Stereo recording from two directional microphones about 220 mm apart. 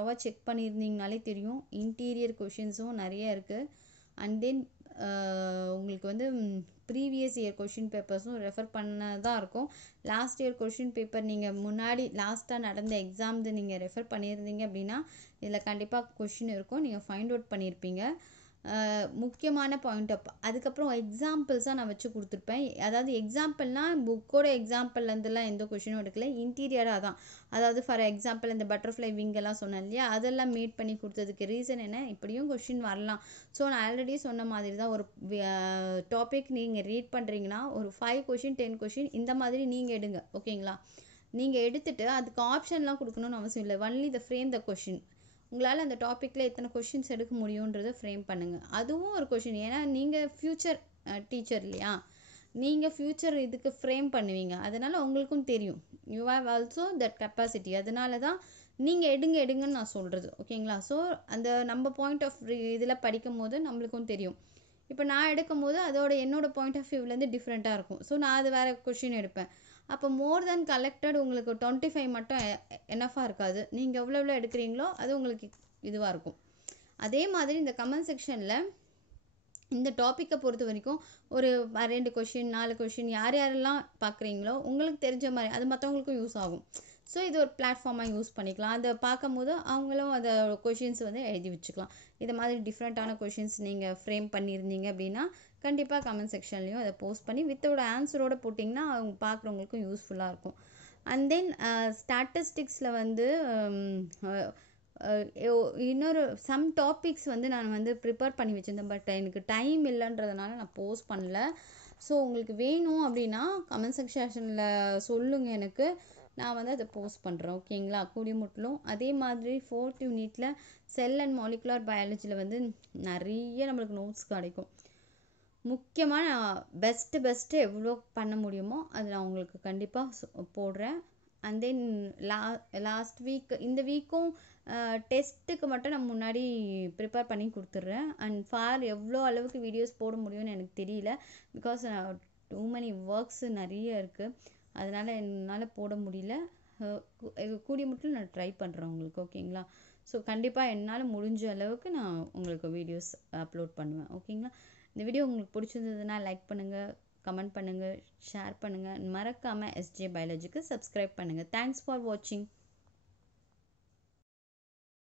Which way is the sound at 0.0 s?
15° right (ahead or behind).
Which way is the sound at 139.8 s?
30° right (ahead or behind).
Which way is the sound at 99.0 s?
50° right (ahead or behind).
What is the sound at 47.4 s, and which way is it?
A woman's voice, 20° right (ahead or behind).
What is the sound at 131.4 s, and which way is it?
Speech, 10° right (ahead or behind).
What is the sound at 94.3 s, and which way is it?
A woman's voice, 15° right (ahead or behind).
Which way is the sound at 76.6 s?
15° right (ahead or behind).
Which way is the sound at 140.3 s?
10° right (ahead or behind).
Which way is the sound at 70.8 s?
15° right (ahead or behind).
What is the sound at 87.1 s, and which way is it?
A woman's voice, 20° right (ahead or behind).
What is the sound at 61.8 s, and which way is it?
Speech, 35° right (ahead or behind).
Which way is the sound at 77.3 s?
20° right (ahead or behind).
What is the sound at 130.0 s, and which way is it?
Speech, 30° right (ahead or behind).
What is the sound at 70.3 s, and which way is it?
A woman's voice, 20° right (ahead or behind).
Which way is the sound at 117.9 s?
20° right (ahead or behind).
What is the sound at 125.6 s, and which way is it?
Speech, 10° right (ahead or behind).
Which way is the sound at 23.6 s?
15° right (ahead or behind).